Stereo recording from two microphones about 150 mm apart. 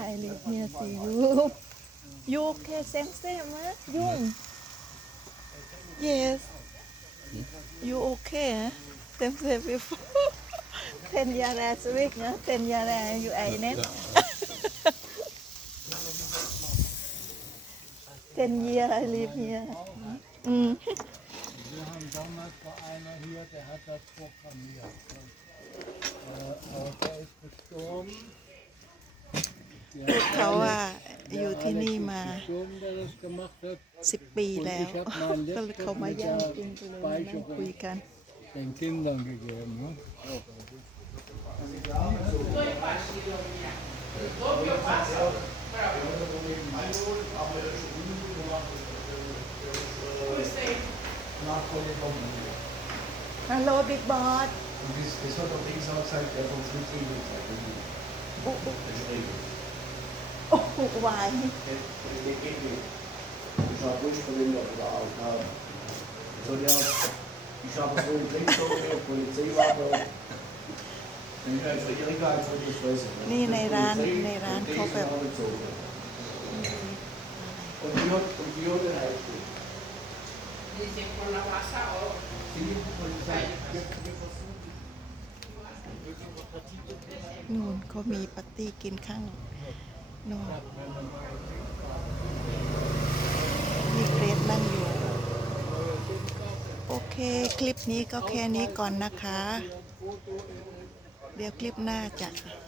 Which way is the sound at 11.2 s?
15° right (ahead or behind).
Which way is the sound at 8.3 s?
Centre (ahead or behind).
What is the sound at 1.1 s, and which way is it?
Speech, 20° right (ahead or behind).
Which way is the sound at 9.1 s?
5° left (ahead or behind).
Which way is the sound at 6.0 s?
5° right (ahead or behind).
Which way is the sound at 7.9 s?
10° right (ahead or behind).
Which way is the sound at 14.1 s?
10° right (ahead or behind).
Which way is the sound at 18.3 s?
10° right (ahead or behind).